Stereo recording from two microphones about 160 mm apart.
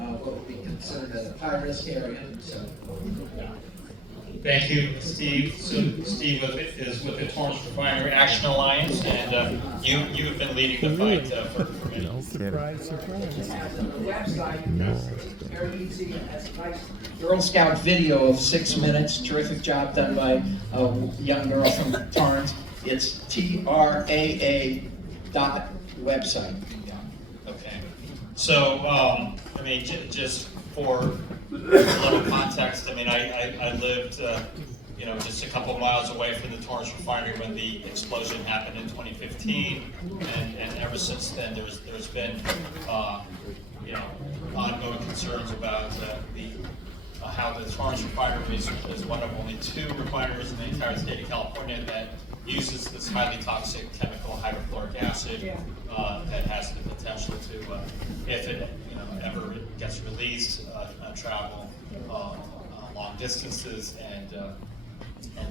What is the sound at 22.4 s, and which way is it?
A man's voice, 40° left (ahead or behind).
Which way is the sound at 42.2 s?
40° left (ahead or behind).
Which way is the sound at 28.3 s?
40° left (ahead or behind).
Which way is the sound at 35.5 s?
40° left (ahead or behind).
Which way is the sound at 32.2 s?
40° left (ahead or behind).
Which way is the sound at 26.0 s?
40° left (ahead or behind).